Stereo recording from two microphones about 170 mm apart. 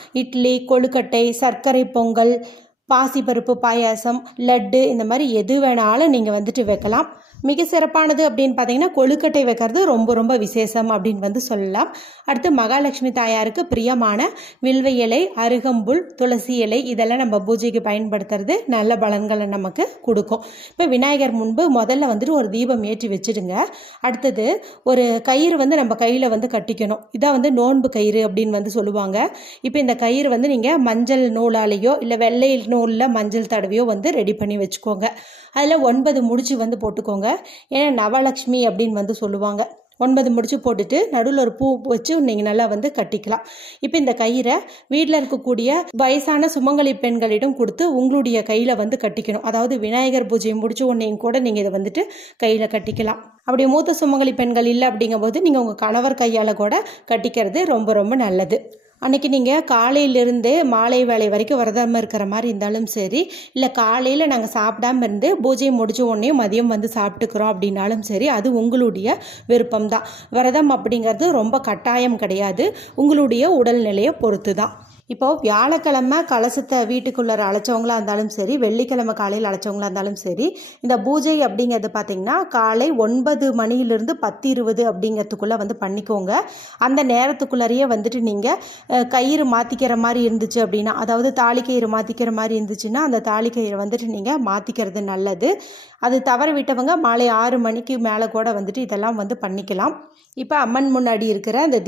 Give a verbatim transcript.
இட்லி, கொழுக்கட்டை, சர்க்கரை பொங்கல், பாசிப்பருப்பு பாயாசம், லட்டு, இந்த மாதிரி எது வேணாலும் நீங்கள் வந்துட்டு வைக்கலாம். மிக சிறப்பானது அப்படின்னு பார்த்தீங்கன்னா கொழுக்கட்டை வைக்கிறது ரொம்ப ரொம்ப விசேஷம் அப்படின்னு வந்து சொல்லலாம். அடுத்து மகாலட்சுமி தாயாருக்கு பிரியமான வில்வ இலை, அருகம்புல், துளசி இலை இதெல்லாம் நம்ம பூஜைக்கு பயன்படுத்துறது நல்ல பலன்களை நமக்கு கொடுக்கும். இப்போ விநாயகர் முன்பு முதல்ல வந்துட்டு ஒரு தீபம் ஏற்றி வச்சுடுங்க. அடுத்தது ஒரு கயிறு வந்து நம்ம கையில் வந்து கட்டிக்கணும். இதான் வந்து நோன்பு கயிறு அப்படின்னு வந்து சொல்லுவாங்க. இப்போ இந்த கயிறு வந்து நீங்கள் மஞ்சள் நூலாலேயோ இல்லை வெள்ளை நூலில் மஞ்சள் தடவையோ வந்து ரெடி பண்ணி வச்சுக்கோங்க. அதில் ஒன்பது முடிச்சு வந்து போட்டுக்கோங்க. ஏன்னா நவலக்ஷ்மி அப்படின்னு வந்து சொல்லுவாங்க. ஒன்பது முடிச்சு போட்டுட்டு நடுவில் ஒரு பூ வச்சு நீங்கள் நல்லா வந்து கட்டிக்கலாம். இப்போ இந்த கயிறை வீட்டில் இருக்கக்கூடிய வயசான சுமங்கலி பெண்களிடம் கொடுத்து உங்களுடைய கையில் வந்து கட்டிக்கணும். அதாவது விநாயகர் பூஜை முடிச்சு உன்னையும் கூட நீங்கள் இதை வந்துட்டு கையில் கட்டிக்கலாம். அப்படி மூத்த சுமங்கலி பெண்கள் இல்லை அப்படிங்கும்போது நீங்கள் உங்கள் கணவர் கையால் கூட கட்டிக்கிறது ரொம்ப ரொம்ப நல்லது. அன்றைக்கி நீங்கள் காலையிலிருந்து மாலை வேலை வரைக்கும் விரதம் இருக்கிற மாதிரி இருந்தாலும் சரி, இல்லை காலையில் நாங்கள் சாப்பிடாமல் இருந்து பூஜையை முடிச்ச உடனே மதியம் வந்து சாப்பிட்டுக்கிறோம் அப்படின்னாலும் சரி, அது உங்களுடைய விருப்பம்தான். விரதம் அப்படிங்கிறது ரொம்ப கட்டாயம் கிடையாது, உங்களுடைய உடல்நிலையை பொறுத்து தான். இப்போது வியாழக்கிழமை கலசத்தை வீட்டுக்குள்ளே அழைச்சவங்களா இருந்தாலும் சரி, வெள்ளிக்கிழமை காலையில் அழைச்சவங்களா இருந்தாலும் சரி, இந்த பூஜை அப்படிங்கிறது பார்த்திங்கன்னா காலை ஒன்பது மணியிலிருந்து பத்து இருபது அப்படிங்கிறதுக்குள்ளே வந்து பண்ணிக்கோங்க. அந்த நேரத்துக்குள்ளேயே வந்துட்டு நீங்கள் கயிறு மாற்றிக்கிற மாதிரி இருந்துச்சு அப்படின்னா, அதாவது தாலி கயிறு மாற்றிக்கிற மாதிரி இருந்துச்சுன்னா அந்த தாலி கயிறை வந்துட்டு நீங்கள் மாற்றிக்கிறது நல்லது. அது தவற விட்டவங்க மாலை ஆறு மணிக்கு மேலே கூட வந்துட்டு இதெல்லாம் வந்து பண்ணிக்கலாம். இப்போ அம்மன் முன்னாடி இருக்கிற அந்த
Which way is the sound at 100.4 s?
10° right (ahead or behind).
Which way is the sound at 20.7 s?
30° right (ahead or behind).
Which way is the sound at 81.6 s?
20° right (ahead or behind).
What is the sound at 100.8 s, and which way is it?
Speech, 30° right (ahead or behind).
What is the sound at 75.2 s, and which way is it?
A woman's voice, 20° right (ahead or behind).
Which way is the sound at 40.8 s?
30° right (ahead or behind).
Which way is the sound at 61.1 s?
30° right (ahead or behind).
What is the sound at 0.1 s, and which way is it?
A woman's voice, 30° right (ahead or behind).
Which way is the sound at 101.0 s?
20° right (ahead or behind).